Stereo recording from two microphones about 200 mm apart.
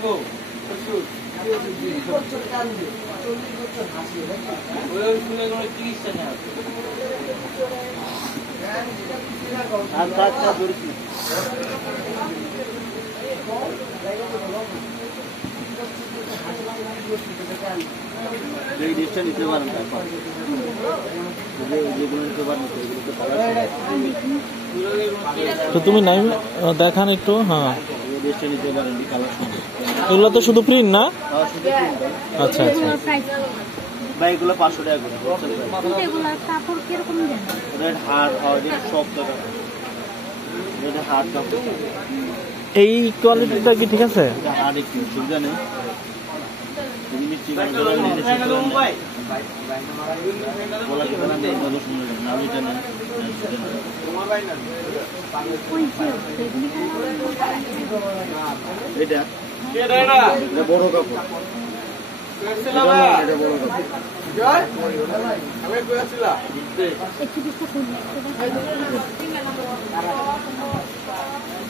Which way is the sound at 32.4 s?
20° left (ahead or behind).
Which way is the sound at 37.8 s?
15° left (ahead or behind).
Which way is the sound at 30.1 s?
25° left (ahead or behind).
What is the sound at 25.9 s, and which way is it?
Speech, 25° left (ahead or behind).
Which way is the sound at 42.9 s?
15° left (ahead or behind).